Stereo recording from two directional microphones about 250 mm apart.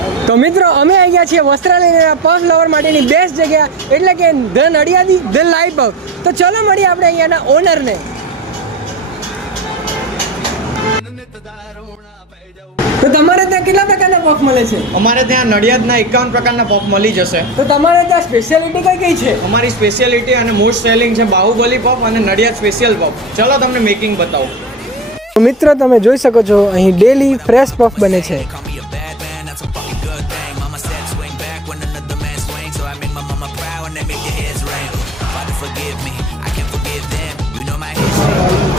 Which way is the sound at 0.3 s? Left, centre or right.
Right.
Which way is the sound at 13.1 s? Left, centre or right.
Right.